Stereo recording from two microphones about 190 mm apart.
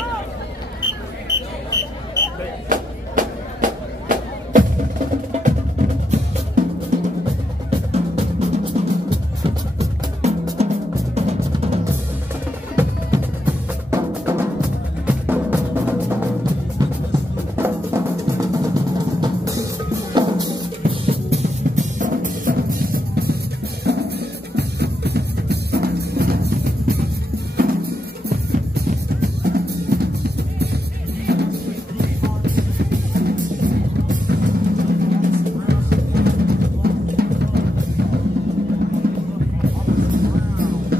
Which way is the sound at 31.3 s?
60° right (ahead or behind).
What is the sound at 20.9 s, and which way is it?
Drum, 35° right (ahead or behind).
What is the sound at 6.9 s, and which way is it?
Percussion, 40° right (ahead or behind).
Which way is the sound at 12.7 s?
15° right (ahead or behind).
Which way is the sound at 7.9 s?
35° right (ahead or behind).